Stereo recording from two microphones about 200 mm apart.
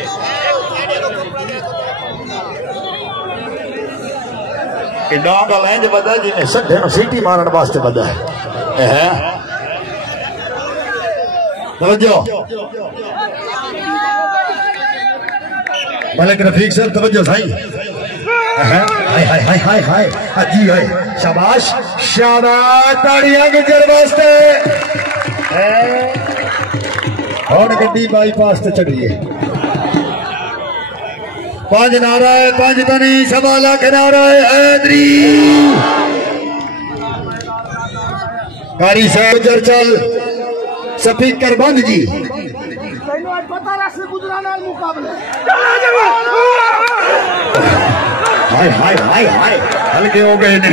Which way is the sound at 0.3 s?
50° right (ahead or behind).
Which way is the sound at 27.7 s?
60° right (ahead or behind).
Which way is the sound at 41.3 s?
45° right (ahead or behind).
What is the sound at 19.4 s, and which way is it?
A man's voice, 60° right (ahead or behind).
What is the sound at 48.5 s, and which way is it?
A man's voice, 60° right (ahead or behind).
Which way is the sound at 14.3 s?
50° right (ahead or behind).